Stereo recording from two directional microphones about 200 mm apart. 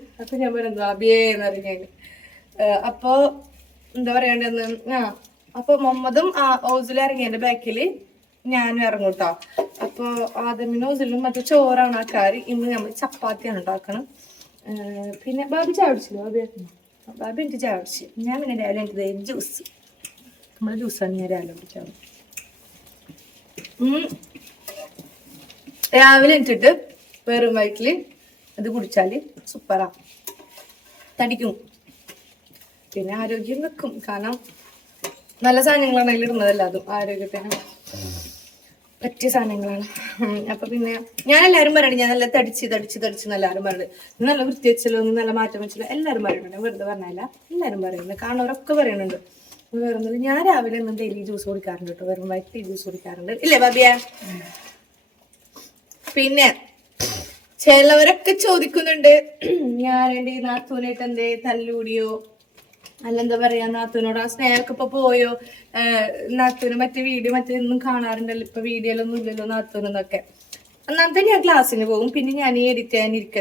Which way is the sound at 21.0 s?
15° right (ahead or behind).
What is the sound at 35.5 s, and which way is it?
Speech, 20° right (ahead or behind).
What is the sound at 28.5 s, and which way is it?
Speech, 15° right (ahead or behind).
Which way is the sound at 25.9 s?
15° right (ahead or behind).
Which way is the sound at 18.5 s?
15° right (ahead or behind).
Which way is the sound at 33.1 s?
20° right (ahead or behind).